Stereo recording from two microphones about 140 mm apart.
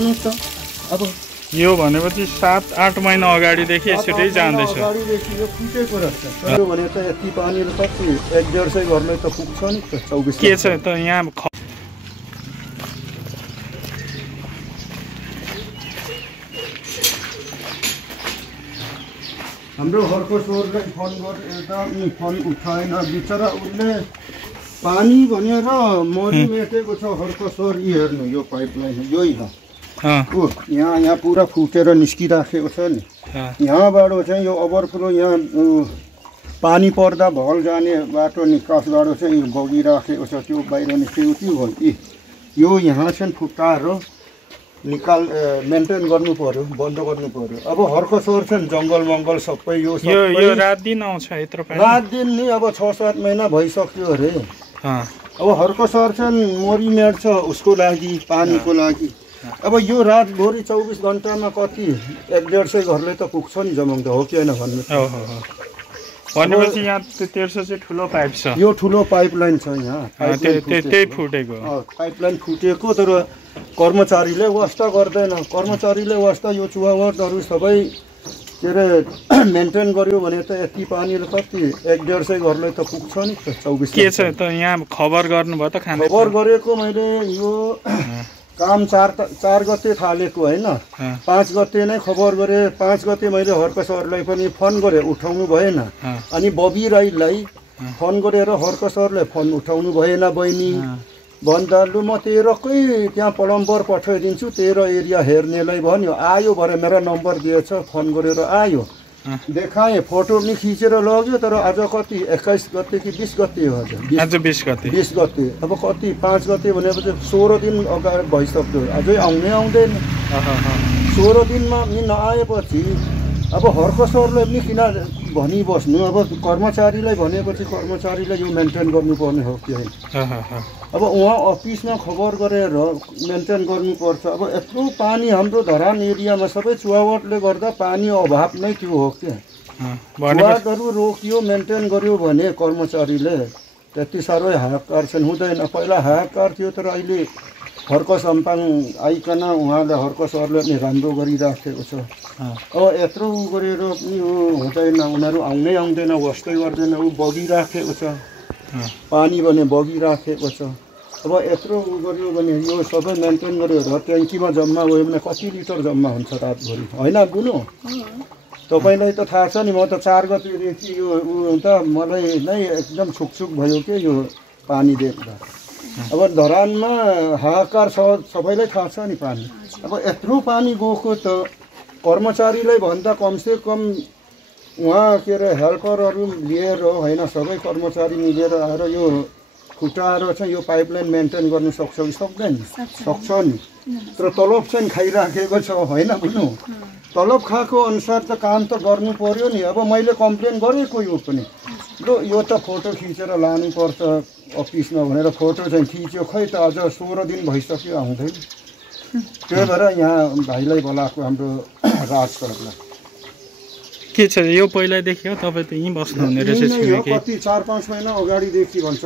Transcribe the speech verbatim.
अब यो भनेपछि सात आठ महिना अगाडिदेखि यसरी जाँदैछ। अगाडिदेखि यो फुटेको रहेछ। यो भने त यति पानीले कति एक डेढ सय घरलाई त पुग्छ नि त। चौबिस के छ त यहाँ हाम्रो घरको छोरलाई फोन गर्दा नि फोन उठाएन बिचरा। उसले पानी भनेर मरि मेटेको छ घरको छोर। यी हेर्नु यो पाइपलाइन यही हो। ओ यहाँ यहाँ पुरा फुटेर निस्किराखेको छ नि। यहाँबाट चाहिँ यो ओभरफ्लो यहाँ पानी पर्दा भल जाने बाटो निकासबाट चाहिँ यो बगिराखेको छ। त्यो बाहिर निस्केको त्यो हो। यो यहाँ चाहिँ फुटाएर निकाल मेन्टेन गर्नु पर्यो, बन्द गर्नु पर्यो। अब हर्को सोर चाहिँ जङ्गल मङ्गल सबै यो यो रात दिन आउँछ यत्रो पानी। रात दिन नि अब छ सात महिना भइसक्यो अरे। अब हर्को सोर चाहिँ मरि मेट्छ उसको लागि, पानीको लागि। अब यो रातभरि चौबिस घन्टामा कति एक डेढ सय घरले त पुग्छ नि जमाउँदा, हो कि होइन भन्नु। भनेपछि यहाँ तेर्सो चाहिँ ठुलो पाइप छ। यो ठुलो पाइपलाइन छ यहाँ, त्यही फुटेको पाइपलाइन फुटेको। तर कर्मचारीले वास्ता गर्दैन। कर्मचारीले वास्ता यो चुहावटहरू सबै के अरे मेन्टेन गर्यो भने त यति पानीले कति एक डेढ सय घरले त पुग्छ नि त। चौबिस के छ त यहाँ खबर गर्नुभयो त? खाने खबर गरेको मैले। यो काम चार चार गते थालेको होइन, पाँच गते नै खबर गरेँ। पाँच गते मैले हर्क सरलाई पनि फोन गरेँ, उठाउनु भएन। अनि बबी राईलाई फोन गरेर हर्क सरले फोन उठाउनु भएन बहिनी भन्दा लु म तेह्रकै त्यहाँ प्लम्बर पठाइदिन्छु, तेह्र एरिया हेर्नेलाई भन्यो। आयो भरे मेरो नम्बर दिएछ, फोन गरेर आयो, देखाएँ, फोटो पनि खिचेर लग्यो। तर आज कति एक्काइस गते कि बिस गते हो? आज बिस गते। बिस गते अब कति पाँच गते भनेपछि सोह्र दिन अगाडि भइसक्यो, अझै आउनै आउँदैन। सोह्र दिनमा पनि नआएपछि अब हर्क सरले पनि किन भनिबस्नु। अब कर्मचारीलाई भनेपछि कर्मचारीलाई यो मेन्टेन गर्नुपर्ने हो कि होइन? अब उहाँ अफिसमा खबर गरेर मेन्टेन गर्नुपर्छ। अब यत्रो पानी हाम्रो धरान एरियामा सबै चुहावटले गर्दा पानी अभाव नै त्यो हो क्या। चुहावटहरू रोकियो, मेन्टेन गर्यो भने कर्मचारीले त्यति साह्रो हाहाकार चाहिँ हुँदैन। पहिला हाहाकार थियो, तर अहिले हर्क सम्पाङ आइकन उहाँले हर्क सरले पनि राम्रो गरिराखेको छ। अब यत्रो उ गरेर पनि ऊ हुँदैन, उनीहरू आउनै आउँदैन, वास्तै गर्दैन। ऊ बगिराखेको छ पानी भने बगिराखेको छ। अब यत्रो उ गर्यो भने यो सबै मेन्टेन गर्यो र ट्याङ्कीमा जम्मा गयो भने कति लिटर जम्मा हुन्छ रातभरि, होइन बुनु? तपाईँलाई त थाहा छ नि। म त चार गतेदेखि यो ऊ त मलाई नै एकदम छुकछुक भयो के यो पानी देख्दा। अब धरानमा हाहाकार छ, सबैलाई थाहा छ नि पानी। अब यत्रो पानी गएको त कर्मचारीलाई भन्दा कमसे कम उहाँ के अरे हेल्परहरू लिएर होइन, सबै कर्मचारी मिलेर आएर यो फुटाएर चाहिँ यो पाइपलाइन मेन्टेन गर्नु सक्छ कि सक्दैन? सक्छ नि। तर तलब चाहिँ खाइराखेको छ, होइन बुझ्नु? तलब खाएको अनुसार त काम त गर्नु पर्यो नि। अब मैले कम्प्लेन गरेको यो पनि, लु यो त फोटो खिचेर लानुपर्छ अफिसमा भनेर फोटो चाहिँ खिच्यो। खै त अझ सोह्र दिन भइसक्यो, आउँदैन। त्यही भएर यहाँ भाइलाई बोलाएको हाम्रो राज सरलाई। के छ यो पहिल्यैदेखि हो? तपाईँ त यहीँ बस्नुहुने रहेछ? कति चार पाँच महिना अगाडिदेखि भन्छ।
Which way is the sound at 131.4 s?
45° left (ahead or behind).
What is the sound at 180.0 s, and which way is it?
Speech, 45° left (ahead or behind).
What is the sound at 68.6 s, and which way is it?
Speech, 50° left (ahead or behind).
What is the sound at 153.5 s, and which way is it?
Speech, 50° left (ahead or behind).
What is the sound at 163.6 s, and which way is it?
Speech, 45° left (ahead or behind).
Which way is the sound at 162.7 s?
35° left (ahead or behind).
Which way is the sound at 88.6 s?
40° left (ahead or behind).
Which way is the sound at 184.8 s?
40° left (ahead or behind).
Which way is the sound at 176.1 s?
40° left (ahead or behind).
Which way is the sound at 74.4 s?
35° left (ahead or behind).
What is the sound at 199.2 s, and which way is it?
Speech, 35° left (ahead or behind).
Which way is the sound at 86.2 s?
30° left (ahead or behind).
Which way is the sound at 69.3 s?
20° left (ahead or behind).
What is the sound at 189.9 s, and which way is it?
Speech, 40° left (ahead or behind).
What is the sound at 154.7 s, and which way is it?
Speech, 35° left (ahead or behind).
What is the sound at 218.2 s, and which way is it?
Speech, 65° right (ahead or behind).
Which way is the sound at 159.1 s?
40° left (ahead or behind).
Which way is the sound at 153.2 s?
30° left (ahead or behind).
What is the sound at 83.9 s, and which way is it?
Speech, 5° left (ahead or behind).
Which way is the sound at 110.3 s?
30° left (ahead or behind).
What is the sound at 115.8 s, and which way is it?
Speech, 35° left (ahead or behind).